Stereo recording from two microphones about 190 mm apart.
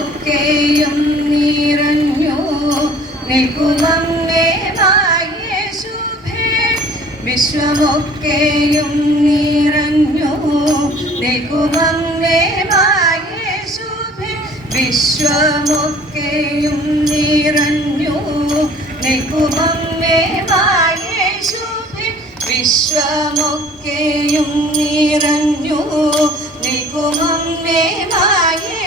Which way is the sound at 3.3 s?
20° right (ahead or behind).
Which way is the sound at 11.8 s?
20° right (ahead or behind).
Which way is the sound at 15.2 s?
20° right (ahead or behind).